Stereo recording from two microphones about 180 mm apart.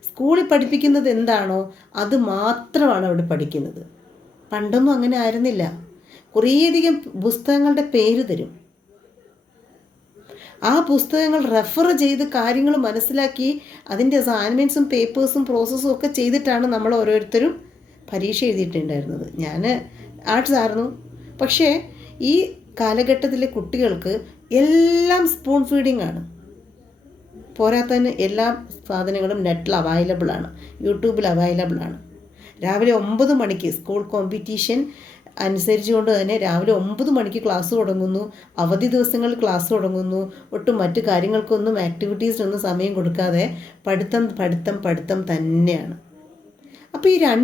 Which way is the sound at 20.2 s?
10° right (ahead or behind).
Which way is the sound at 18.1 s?
10° right (ahead or behind).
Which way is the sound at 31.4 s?
10° right (ahead or behind).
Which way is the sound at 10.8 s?
10° right (ahead or behind).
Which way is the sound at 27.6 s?
10° right (ahead or behind).